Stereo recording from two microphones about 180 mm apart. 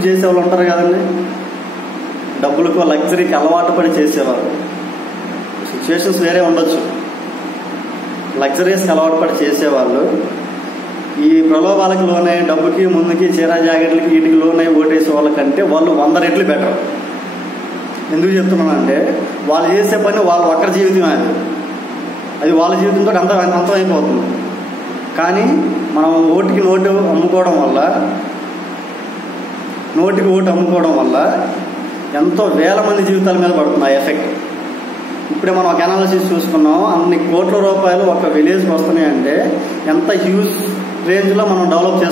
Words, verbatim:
చేసేవాళ్ళు ఉంటారు కదండి, డబ్బులకు లగ్జరీకి అలవాటు పడి చేసేవారు. సిచ్యువేషన్స్ వేరే ఉండొచ్చు. లగ్జరీస్కి అలవాటు పడి చేసేవాళ్ళు ఈ ప్రలోభాలకు లోనే డబ్బుకి ముందుకి చీరా జాకెట్లకి వీటికి లోనే ఓటేసే వాళ్ళకంటే వాళ్ళు వంద రెట్లు బెటర్. ఎందుకు చెప్తున్నానంటే వాళ్ళు చేసే పని వాళ్ళ ఒక్కరి జీవితం, అది అది వాళ్ళ జీవితంతో అంత అంతమైపోతుంది. కానీ మనం ఓటుకి నోటు అమ్ముకోవడం వల్ల, నోటికి ఓటు అమ్ముకోవడం వల్ల ఎంతో వేల మంది జీవితాల మీద పడుతుంది ఆ ఎఫెక్ట్. ఇప్పుడే మనం ఒక అనాలిసిస్ చూసుకున్నాం, అన్ని కోట్ల రూపాయలు ఒక విలేజ్కి వస్తున్నాయంటే ఎంత హ్యూజ్ రేంజ్లో మనం డెవలప్ చేసుకుంటాం.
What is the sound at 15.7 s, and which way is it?
A man's voice, 10° right (ahead or behind).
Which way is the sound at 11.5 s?
10° right (ahead or behind).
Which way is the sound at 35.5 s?
5° right (ahead or behind).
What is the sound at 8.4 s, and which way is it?
A man's voice, 10° right (ahead or behind).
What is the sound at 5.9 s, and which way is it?
A man's voice, 10° right (ahead or behind).